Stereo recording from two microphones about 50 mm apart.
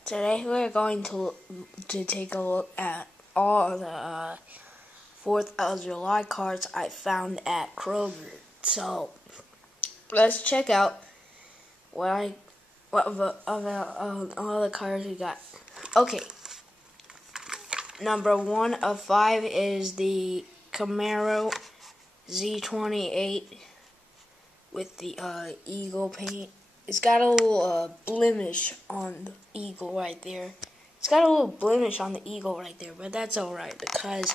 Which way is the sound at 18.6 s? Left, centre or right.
Centre.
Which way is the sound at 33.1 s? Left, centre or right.
Centre.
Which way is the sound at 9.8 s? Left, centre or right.
Left.